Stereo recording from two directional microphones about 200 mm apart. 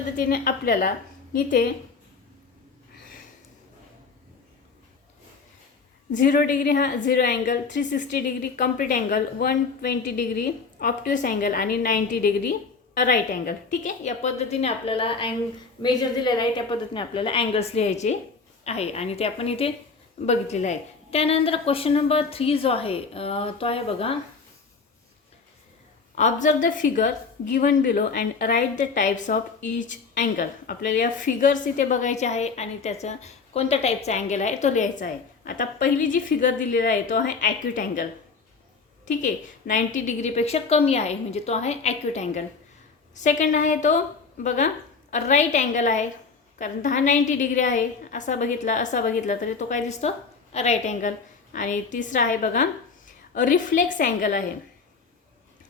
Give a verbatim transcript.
पद्धतीने आपल्याला इथे झिरो डिग्री हा zero angle, three sixty degree complete angle, one twenty degree obtuse angle आणि नाईंटी डिग्री राईट अँगल. ठीक आहे, या पद्धतीने आपल्याला अँग मेजर दिलेला आहे, त्या पद्धतीने आपल्याला अँगल्स लिहायचे आहे आणि ते आपण इथे बघितलेलं आहे. त्यानंतर क्वेश्चन नंबर थ्री जो आहे तो आहे बघा, observe the figure given below and write the types of each angle. आपल्याला या फिगर्स इथे बघायचे आहे आणि त्याचं कोणत्या टाईपचा अँगल आहे तो लिहायचा आहे. आता पहिली जी फिगर दिलेला आहे तो आहे ॲक्यूट अँगल. ठीक आहे, नाईंटी डिग्रीपेक्षा कमी आहे म्हणजे तो आहे ॲक्यूट अँगल. सेकंड आहे तो बघा राईट अँगल आहे, कारण दहा नाईंटी डिग्री आहे, असा बघितला असा बघितला तरी तो काय दिसतो राईट अँगल. आणि तिसरा आहे बघा रिफ्लेक्स अँगल आहे.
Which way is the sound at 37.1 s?
40° left (ahead or behind).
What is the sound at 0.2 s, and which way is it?
A woman's voice, 45° left (ahead or behind).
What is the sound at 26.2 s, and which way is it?
A woman's voice, 35° left (ahead or behind).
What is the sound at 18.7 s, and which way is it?
A woman's voice, 30° left (ahead or behind).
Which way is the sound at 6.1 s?
40° left (ahead or behind).